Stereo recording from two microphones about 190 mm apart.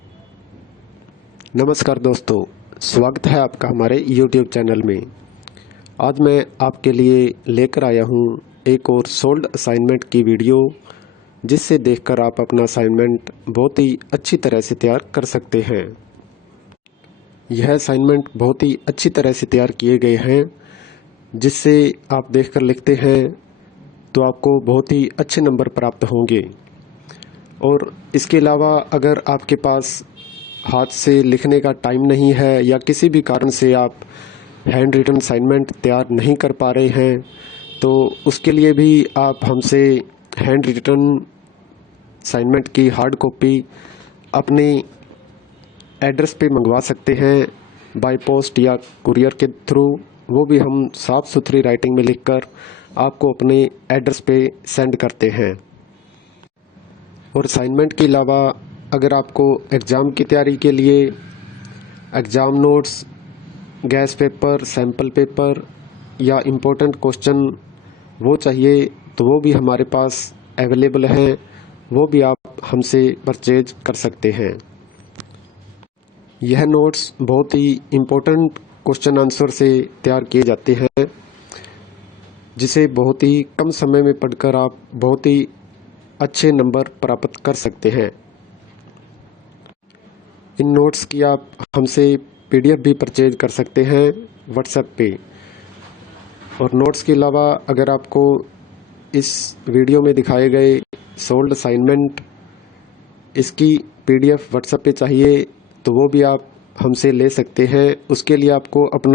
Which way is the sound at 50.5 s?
55° left (ahead or behind).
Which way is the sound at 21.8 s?
65° left (ahead or behind).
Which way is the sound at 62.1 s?
60° left (ahead or behind).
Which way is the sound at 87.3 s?
65° left (ahead or behind).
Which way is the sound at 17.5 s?
60° left (ahead or behind).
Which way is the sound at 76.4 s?
65° left (ahead or behind).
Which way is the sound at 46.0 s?
60° left (ahead or behind).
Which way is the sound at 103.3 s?
60° left (ahead or behind).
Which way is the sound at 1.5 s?
60° left (ahead or behind).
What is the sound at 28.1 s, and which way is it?
Speech, 65° left (ahead or behind).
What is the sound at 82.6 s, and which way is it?
Speech, 55° left (ahead or behind).